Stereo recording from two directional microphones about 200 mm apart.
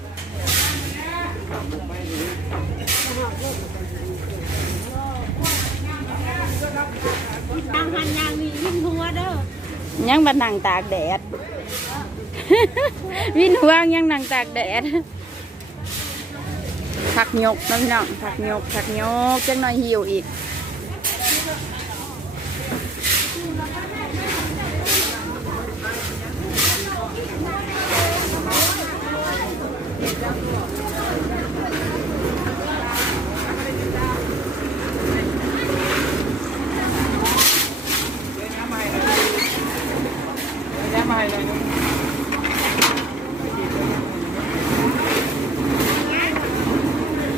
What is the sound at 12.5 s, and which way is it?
Speech, 5° left (ahead or behind).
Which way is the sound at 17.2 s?
15° right (ahead or behind).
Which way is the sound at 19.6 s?
20° right (ahead or behind).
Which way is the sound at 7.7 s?
10° left (ahead or behind).